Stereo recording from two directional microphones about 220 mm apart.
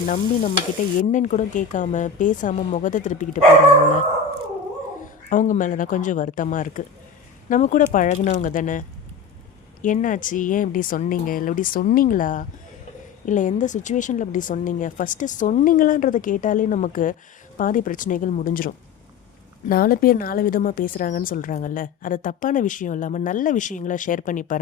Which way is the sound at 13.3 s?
35° left (ahead or behind).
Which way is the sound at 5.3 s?
35° left (ahead or behind).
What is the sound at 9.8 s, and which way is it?
Speech, 35° left (ahead or behind).